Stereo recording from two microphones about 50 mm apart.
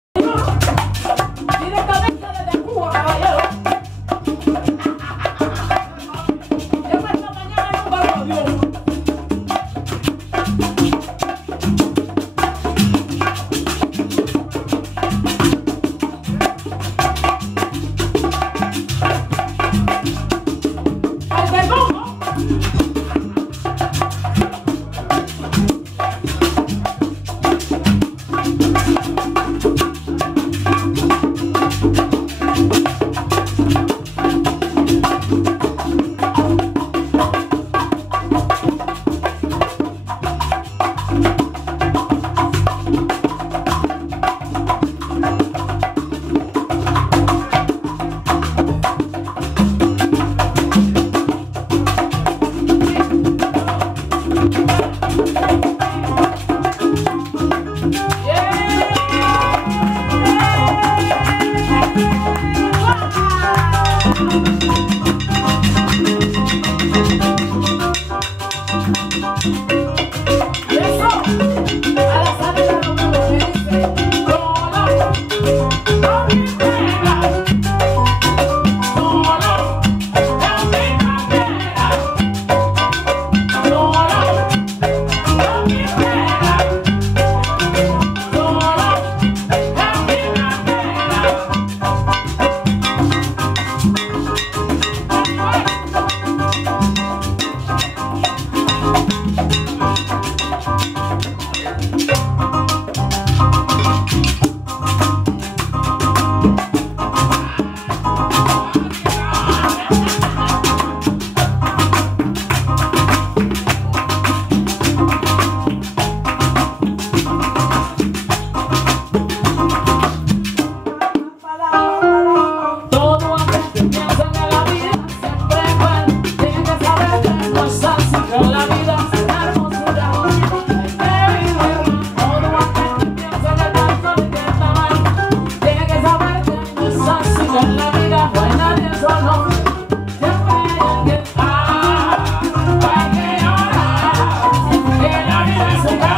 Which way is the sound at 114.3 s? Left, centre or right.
Centre.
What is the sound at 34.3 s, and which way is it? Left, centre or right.
Music, centre.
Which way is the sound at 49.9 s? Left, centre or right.
Right.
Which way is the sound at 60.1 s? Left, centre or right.
Centre.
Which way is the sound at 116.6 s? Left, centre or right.
Centre.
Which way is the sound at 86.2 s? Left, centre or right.
Centre.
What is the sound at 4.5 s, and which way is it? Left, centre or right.
Music, centre.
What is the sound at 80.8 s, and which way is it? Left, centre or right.
Salsa music, centre.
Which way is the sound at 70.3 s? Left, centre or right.
Centre.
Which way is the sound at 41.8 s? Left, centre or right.
Centre.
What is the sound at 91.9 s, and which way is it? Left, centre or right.
Music, centre.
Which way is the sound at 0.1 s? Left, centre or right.
Centre.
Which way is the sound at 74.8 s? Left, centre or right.
Centre.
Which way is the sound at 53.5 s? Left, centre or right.
Right.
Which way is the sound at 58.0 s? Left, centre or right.
Right.